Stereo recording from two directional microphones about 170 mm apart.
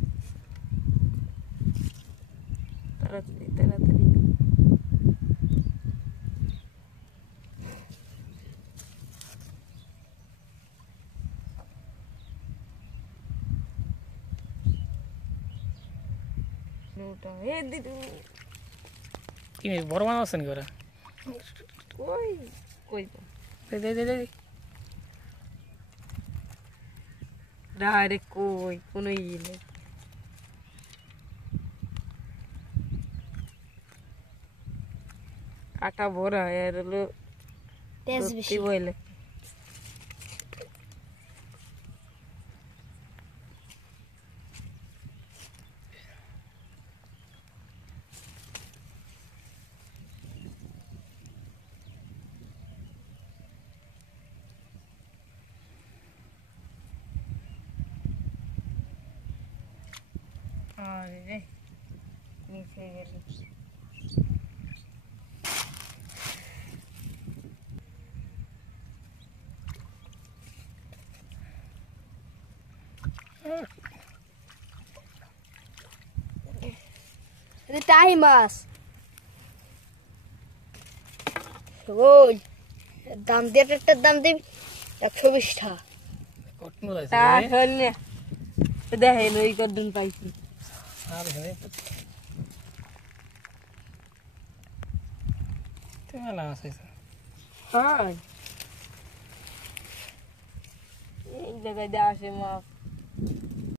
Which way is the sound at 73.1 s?
5° left (ahead or behind).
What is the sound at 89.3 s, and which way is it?
Speech, 20° left (ahead or behind).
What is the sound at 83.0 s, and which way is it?
A woman's voice, 55° right (ahead or behind).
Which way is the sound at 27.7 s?
15° right (ahead or behind).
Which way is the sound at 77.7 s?
60° right (ahead or behind).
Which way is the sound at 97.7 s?
30° left (ahead or behind).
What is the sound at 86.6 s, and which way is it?
Speech, centre (ahead or behind).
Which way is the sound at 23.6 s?
Centre (ahead or behind).